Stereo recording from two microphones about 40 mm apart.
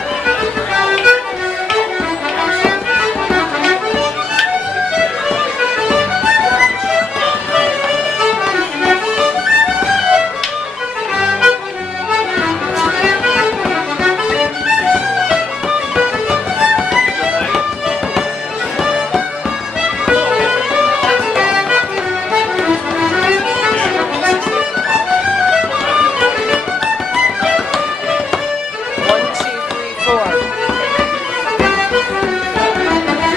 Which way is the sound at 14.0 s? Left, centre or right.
Centre.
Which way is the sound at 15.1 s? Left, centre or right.
Centre.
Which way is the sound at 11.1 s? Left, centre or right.
Centre.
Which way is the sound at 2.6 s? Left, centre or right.
Centre.